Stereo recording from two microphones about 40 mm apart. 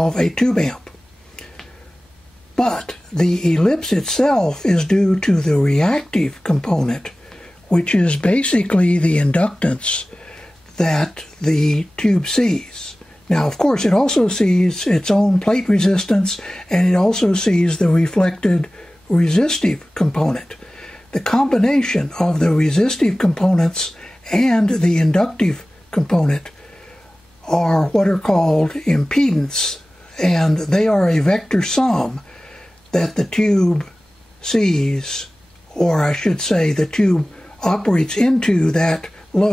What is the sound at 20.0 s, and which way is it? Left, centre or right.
Speech, centre.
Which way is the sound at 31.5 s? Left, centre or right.
Centre.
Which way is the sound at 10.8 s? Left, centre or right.
Centre.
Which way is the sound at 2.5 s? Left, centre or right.
Centre.